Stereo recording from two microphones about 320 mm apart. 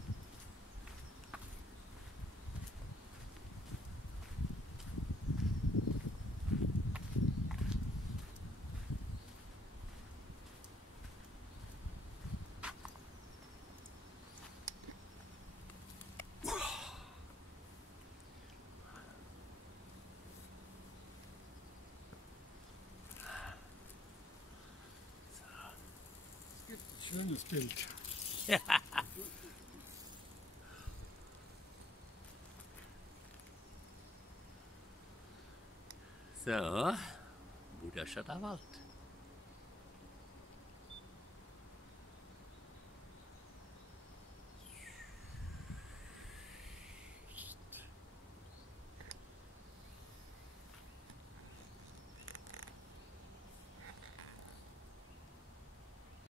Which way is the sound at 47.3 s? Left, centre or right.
Centre.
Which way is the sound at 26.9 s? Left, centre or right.
Centre.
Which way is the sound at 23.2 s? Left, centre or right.
Centre.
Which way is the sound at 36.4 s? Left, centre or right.
Centre.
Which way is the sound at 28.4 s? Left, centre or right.
Centre.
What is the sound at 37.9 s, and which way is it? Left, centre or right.
Speech, centre.